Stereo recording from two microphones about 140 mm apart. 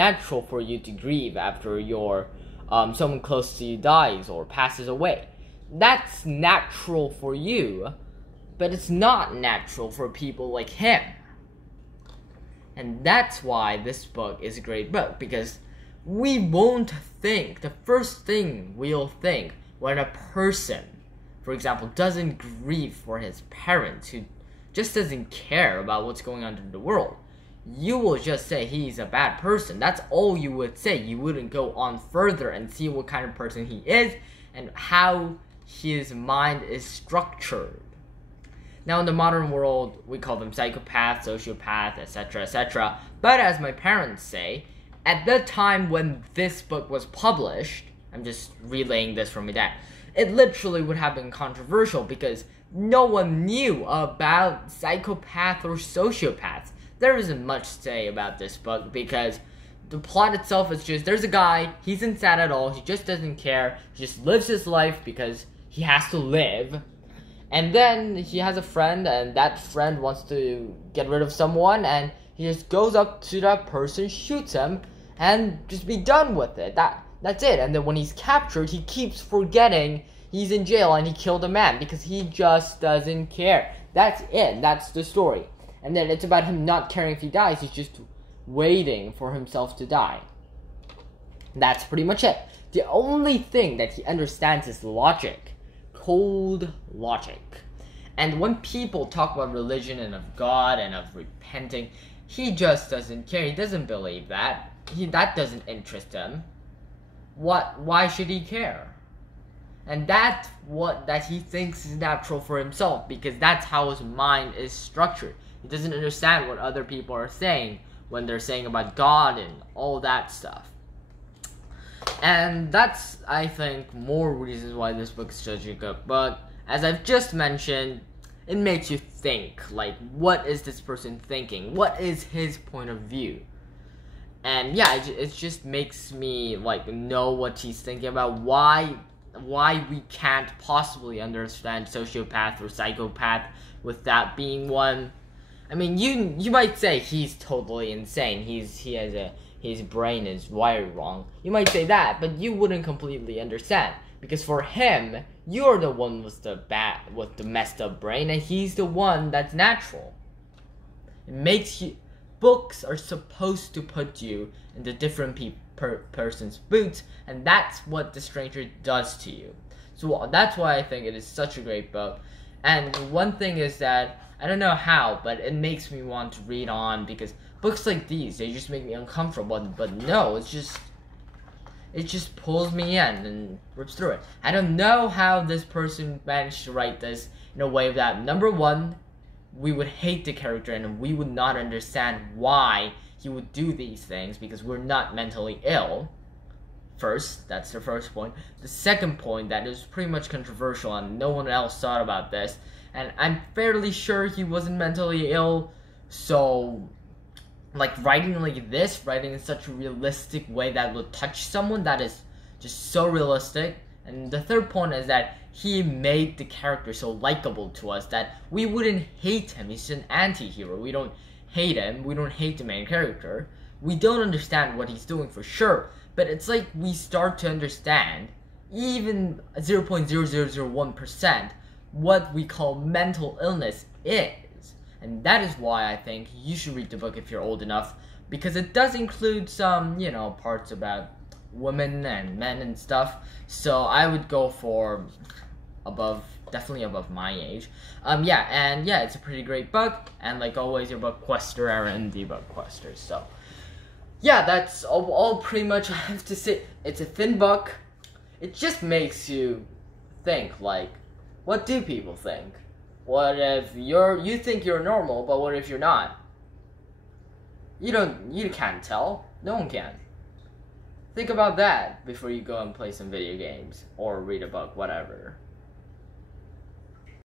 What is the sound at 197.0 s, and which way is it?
Speech, centre (ahead or behind).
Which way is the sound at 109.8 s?
Centre (ahead or behind).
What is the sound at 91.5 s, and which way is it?
Speech, 25° right (ahead or behind).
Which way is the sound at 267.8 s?
Centre (ahead or behind).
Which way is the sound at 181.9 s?
Centre (ahead or behind).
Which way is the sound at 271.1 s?
Centre (ahead or behind).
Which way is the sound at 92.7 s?
25° right (ahead or behind).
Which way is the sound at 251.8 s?
15° right (ahead or behind).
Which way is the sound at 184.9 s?
Centre (ahead or behind).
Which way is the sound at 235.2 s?
Centre (ahead or behind).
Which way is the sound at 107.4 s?
Centre (ahead or behind).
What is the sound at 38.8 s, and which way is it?
Speech, centre (ahead or behind).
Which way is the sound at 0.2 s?
10° right (ahead or behind).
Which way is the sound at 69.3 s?
5° right (ahead or behind).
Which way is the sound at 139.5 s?
Centre (ahead or behind).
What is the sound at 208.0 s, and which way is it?
Speech, centre (ahead or behind).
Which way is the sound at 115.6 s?
Centre (ahead or behind).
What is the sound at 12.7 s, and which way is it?
Speech, centre (ahead or behind).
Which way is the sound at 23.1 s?
Centre (ahead or behind).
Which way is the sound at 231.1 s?
Centre (ahead or behind).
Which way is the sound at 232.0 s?
Centre (ahead or behind).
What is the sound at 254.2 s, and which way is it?
Speech, centre (ahead or behind).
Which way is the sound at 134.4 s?
Centre (ahead or behind).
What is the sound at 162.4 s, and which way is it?
Speech, centre (ahead or behind).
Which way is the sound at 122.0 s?
5° left (ahead or behind).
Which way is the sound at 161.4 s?
Centre (ahead or behind).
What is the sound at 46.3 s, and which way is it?
Speech, centre (ahead or behind).